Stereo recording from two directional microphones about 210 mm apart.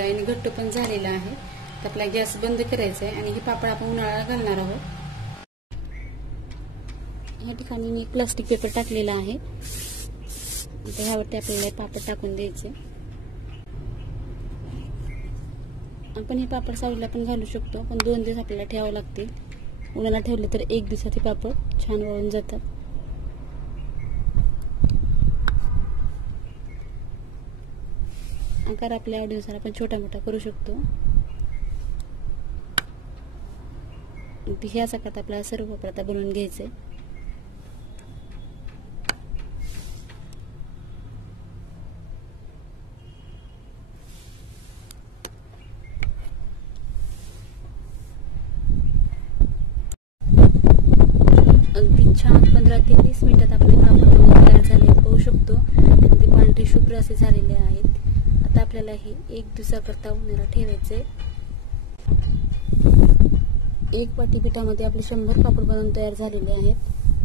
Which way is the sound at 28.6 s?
35° right (ahead or behind).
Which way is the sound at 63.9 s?
20° right (ahead or behind).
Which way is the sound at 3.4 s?
50° right (ahead or behind).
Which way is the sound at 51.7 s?
Centre (ahead or behind).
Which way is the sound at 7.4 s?
20° right (ahead or behind).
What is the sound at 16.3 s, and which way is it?
A woman's voice, 35° right (ahead or behind).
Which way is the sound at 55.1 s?
Centre (ahead or behind).